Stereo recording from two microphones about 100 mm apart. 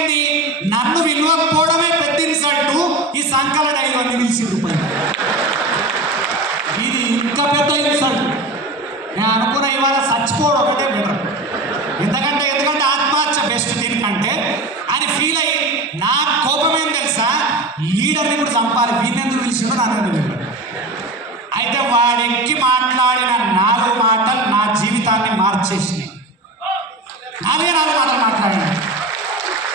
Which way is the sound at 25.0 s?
45° right (ahead or behind).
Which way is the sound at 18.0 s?
45° right (ahead or behind).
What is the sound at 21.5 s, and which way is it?
A man's voice, 40° right (ahead or behind).